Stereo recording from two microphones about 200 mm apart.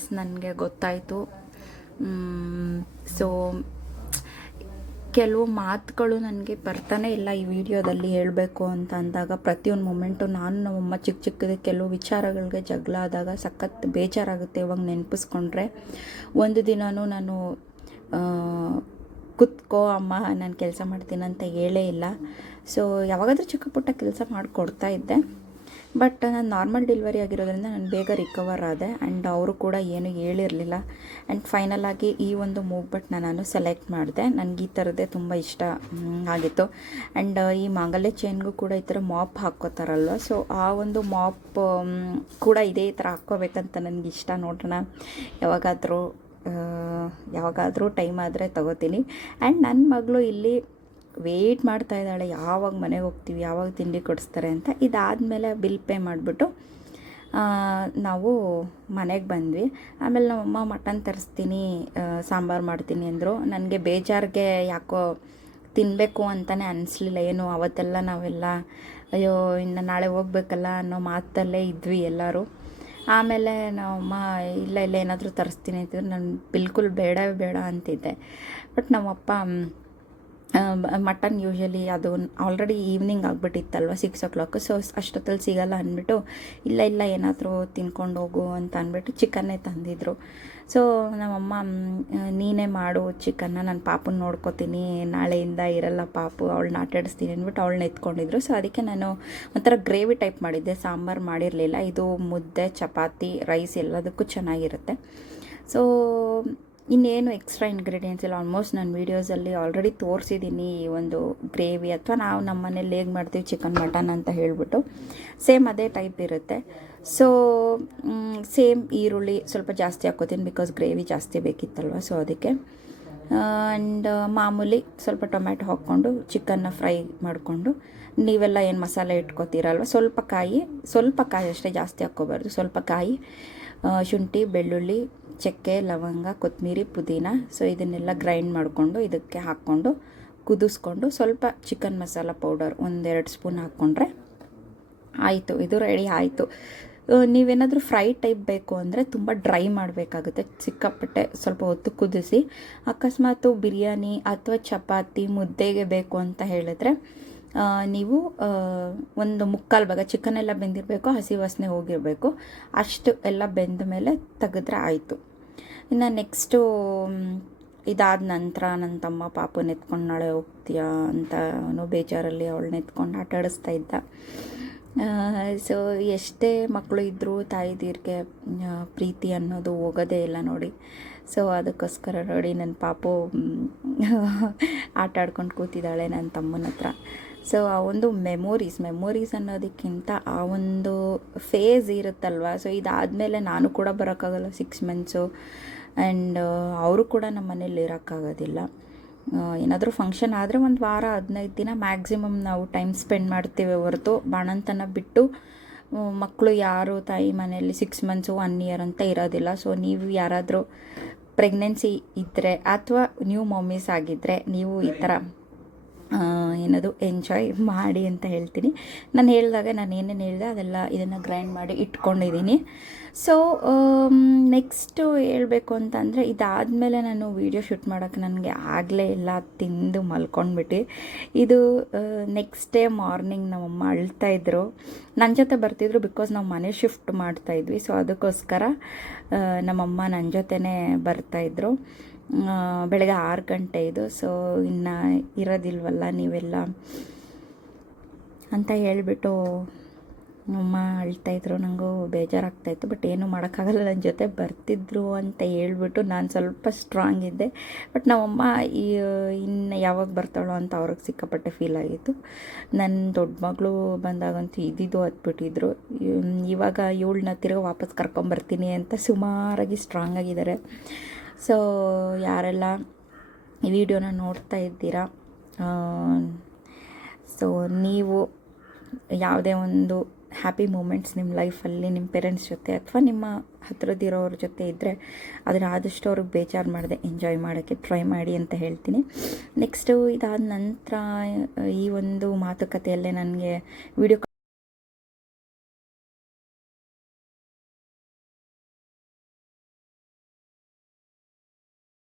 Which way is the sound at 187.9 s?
Centre (ahead or behind).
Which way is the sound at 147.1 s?
Centre (ahead or behind).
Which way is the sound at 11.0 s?
Centre (ahead or behind).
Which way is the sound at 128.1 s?
Centre (ahead or behind).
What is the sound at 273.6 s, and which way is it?
Speech, 5° right (ahead or behind).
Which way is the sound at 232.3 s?
5° right (ahead or behind).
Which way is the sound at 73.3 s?
5° right (ahead or behind).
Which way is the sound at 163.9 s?
Centre (ahead or behind).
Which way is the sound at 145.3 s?
Centre (ahead or behind).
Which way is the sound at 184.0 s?
5° right (ahead or behind).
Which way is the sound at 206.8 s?
5° right (ahead or behind).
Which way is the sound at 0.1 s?
5° right (ahead or behind).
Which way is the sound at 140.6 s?
Centre (ahead or behind).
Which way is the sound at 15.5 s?
Centre (ahead or behind).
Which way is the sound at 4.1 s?
5° right (ahead or behind).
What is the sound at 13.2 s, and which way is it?
Speech, 20° left (ahead or behind).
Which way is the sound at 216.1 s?
Centre (ahead or behind).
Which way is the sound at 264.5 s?
5° right (ahead or behind).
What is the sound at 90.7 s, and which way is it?
A woman's voice, 5° right (ahead or behind).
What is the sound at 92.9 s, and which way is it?
A woman's voice, 5° right (ahead or behind).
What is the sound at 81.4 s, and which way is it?
A woman's voice, 5° right (ahead or behind).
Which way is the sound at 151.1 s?
Centre (ahead or behind).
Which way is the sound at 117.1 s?
Centre (ahead or behind).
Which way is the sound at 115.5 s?
5° right (ahead or behind).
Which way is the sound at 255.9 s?
5° right (ahead or behind).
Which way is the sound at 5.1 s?
5° right (ahead or behind).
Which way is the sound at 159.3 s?
Centre (ahead or behind).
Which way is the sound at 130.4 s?
5° right (ahead or behind).